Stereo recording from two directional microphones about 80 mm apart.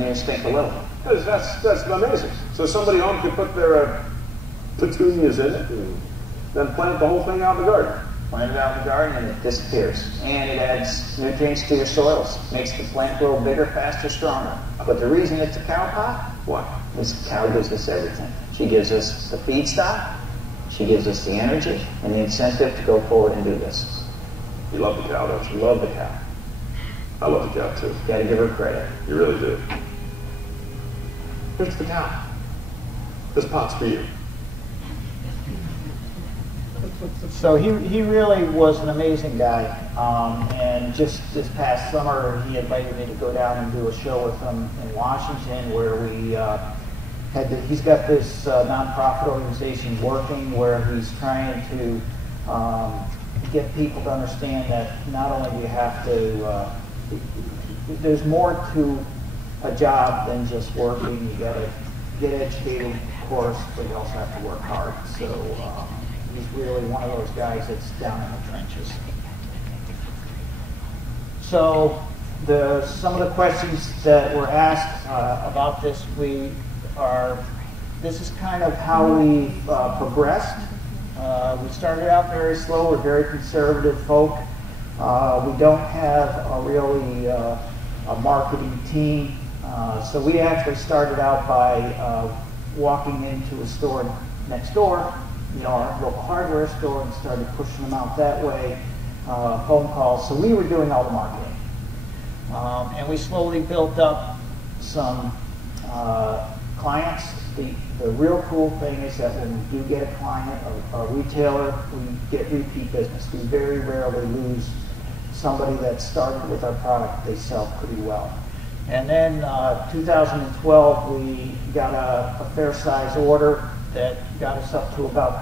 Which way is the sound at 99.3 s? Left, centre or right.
Right.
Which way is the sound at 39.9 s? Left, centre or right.
Right.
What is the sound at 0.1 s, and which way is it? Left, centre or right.
A man's voice, right.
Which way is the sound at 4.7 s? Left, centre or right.
Right.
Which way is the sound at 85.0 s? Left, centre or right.
Right.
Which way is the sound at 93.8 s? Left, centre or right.
Right.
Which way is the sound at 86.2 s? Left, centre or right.
Centre.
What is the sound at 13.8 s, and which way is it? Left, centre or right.
A man's voice, right.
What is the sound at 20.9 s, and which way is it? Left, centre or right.
Speech, right.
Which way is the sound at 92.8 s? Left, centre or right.
Right.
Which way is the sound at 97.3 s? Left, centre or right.
Right.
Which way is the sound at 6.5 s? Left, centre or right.
Right.